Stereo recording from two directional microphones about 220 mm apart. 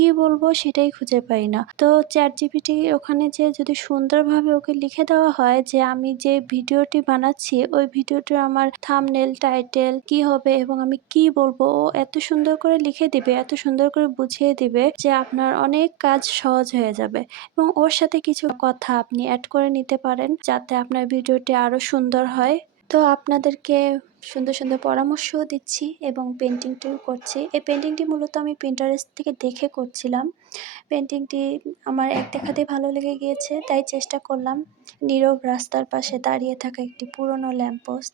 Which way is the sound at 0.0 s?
50° right (ahead or behind).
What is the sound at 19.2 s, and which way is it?
Speech, 45° right (ahead or behind).